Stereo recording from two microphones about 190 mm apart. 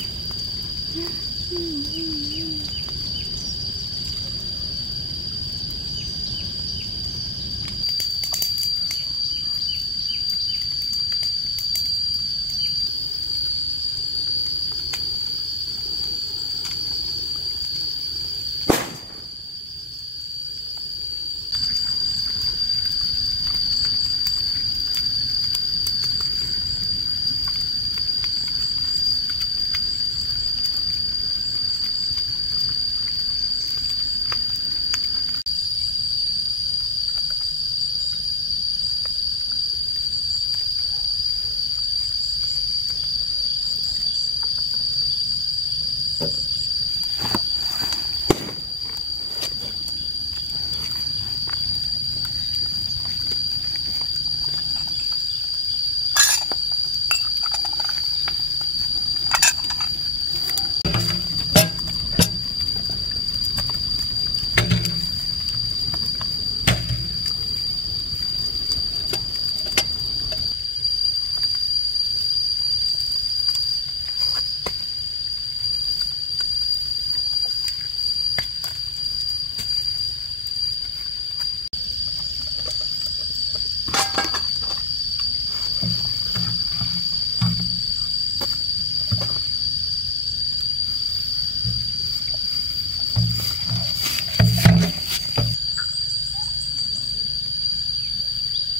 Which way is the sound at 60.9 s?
35° left (ahead or behind).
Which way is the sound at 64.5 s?
65° left (ahead or behind).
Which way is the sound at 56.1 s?
10° right (ahead or behind).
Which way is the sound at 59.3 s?
5° right (ahead or behind).